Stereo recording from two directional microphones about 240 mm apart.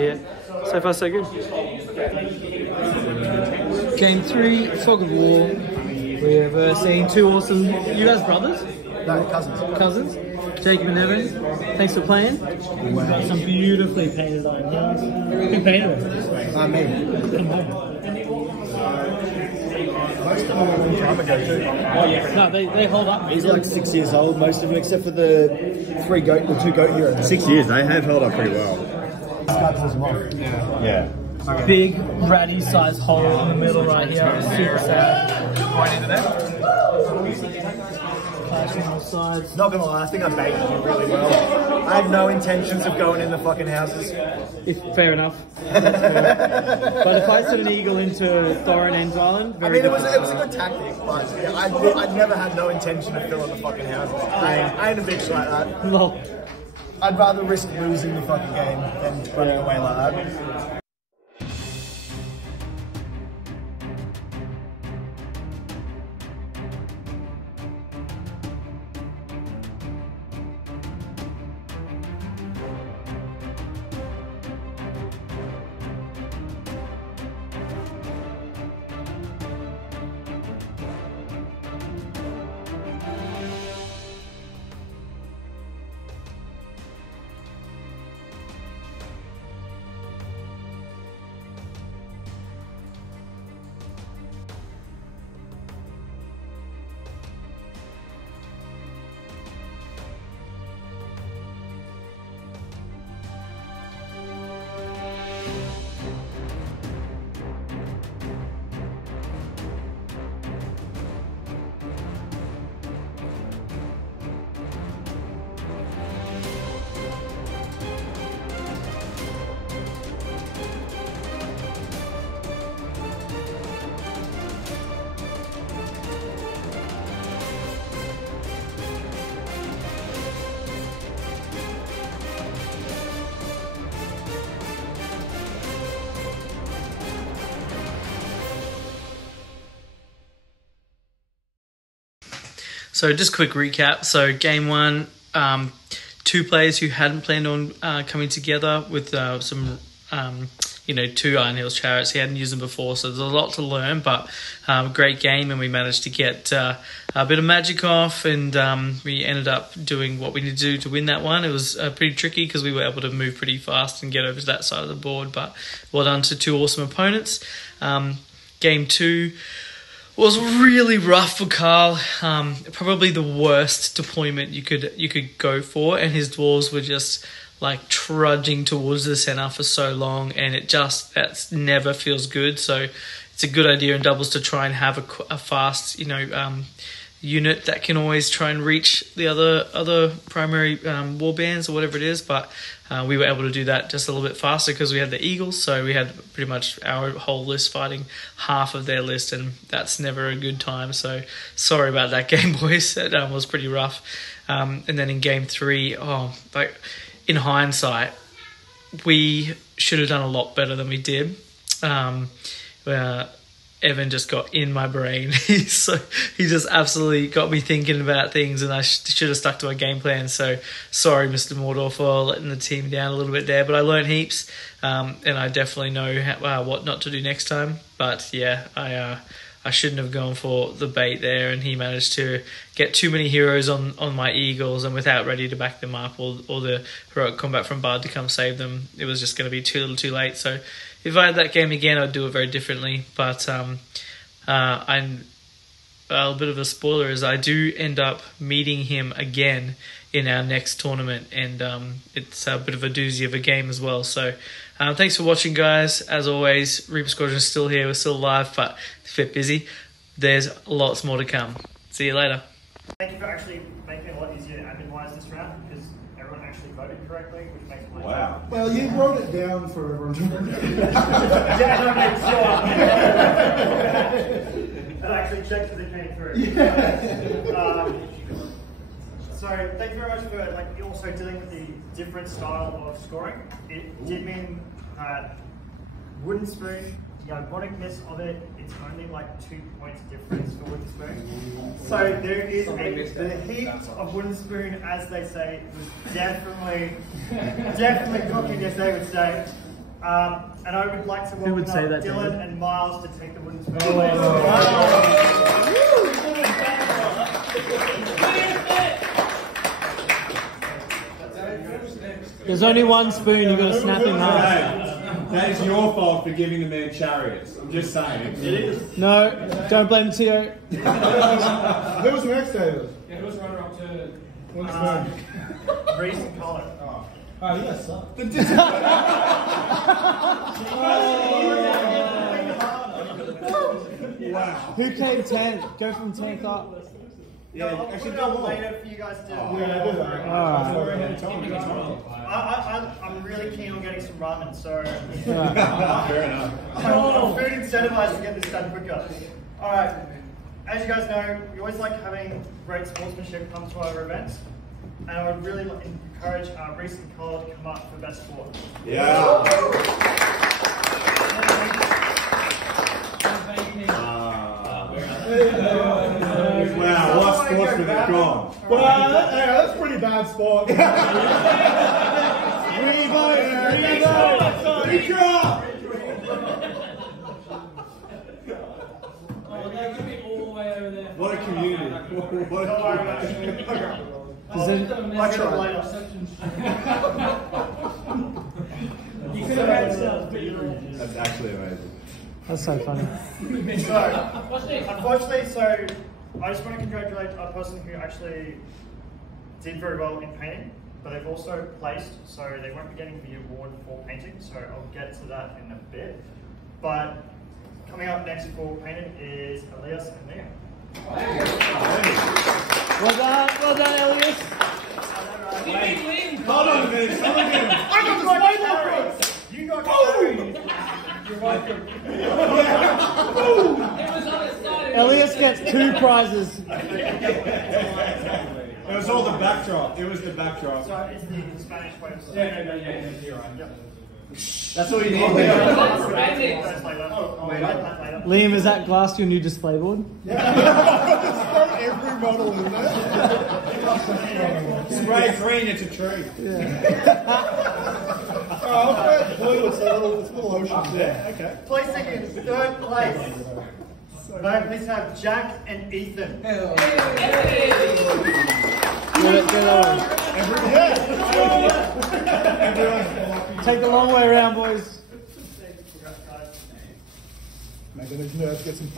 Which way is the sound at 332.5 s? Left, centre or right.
Centre.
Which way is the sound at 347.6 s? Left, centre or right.
Centre.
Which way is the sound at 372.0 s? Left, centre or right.
Centre.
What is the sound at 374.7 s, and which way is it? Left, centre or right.
Music, centre.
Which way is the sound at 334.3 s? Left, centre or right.
Centre.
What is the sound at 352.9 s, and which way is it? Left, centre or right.
Speech, centre.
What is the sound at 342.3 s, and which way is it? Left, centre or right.
A man's voice, centre.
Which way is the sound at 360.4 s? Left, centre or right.
Centre.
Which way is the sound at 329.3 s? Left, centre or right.
Centre.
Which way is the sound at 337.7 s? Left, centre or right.
Centre.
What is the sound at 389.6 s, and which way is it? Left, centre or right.
A man's voice, centre.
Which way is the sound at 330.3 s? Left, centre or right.
Centre.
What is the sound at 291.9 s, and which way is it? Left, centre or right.
A man's voice, centre.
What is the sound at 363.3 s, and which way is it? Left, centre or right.
Clapping, centre.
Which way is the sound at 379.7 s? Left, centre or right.
Centre.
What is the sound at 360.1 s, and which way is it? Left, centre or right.
Clapping, centre.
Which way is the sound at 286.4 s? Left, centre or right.
Centre.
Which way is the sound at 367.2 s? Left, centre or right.
Centre.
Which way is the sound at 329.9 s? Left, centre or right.
Centre.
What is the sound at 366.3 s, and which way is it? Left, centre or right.
Mantra, centre.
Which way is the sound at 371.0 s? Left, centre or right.
Centre.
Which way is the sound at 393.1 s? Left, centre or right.
Right.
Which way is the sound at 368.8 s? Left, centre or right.
Centre.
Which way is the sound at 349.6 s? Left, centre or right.
Centre.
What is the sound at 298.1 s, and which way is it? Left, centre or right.
A man's voice, centre.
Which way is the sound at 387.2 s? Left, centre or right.
Centre.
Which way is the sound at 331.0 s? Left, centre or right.
Centre.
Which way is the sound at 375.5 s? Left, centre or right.
Centre.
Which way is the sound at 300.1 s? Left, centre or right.
Centre.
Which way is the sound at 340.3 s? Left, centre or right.
Centre.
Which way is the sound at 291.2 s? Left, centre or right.
Centre.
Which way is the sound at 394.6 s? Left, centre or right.
Centre.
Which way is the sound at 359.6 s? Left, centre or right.
Centre.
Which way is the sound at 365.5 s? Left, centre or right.
Centre.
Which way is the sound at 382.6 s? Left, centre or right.
Centre.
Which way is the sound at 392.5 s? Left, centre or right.
Centre.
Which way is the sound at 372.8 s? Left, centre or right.
Centre.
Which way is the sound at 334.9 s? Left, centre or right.
Centre.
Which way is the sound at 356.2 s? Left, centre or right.
Centre.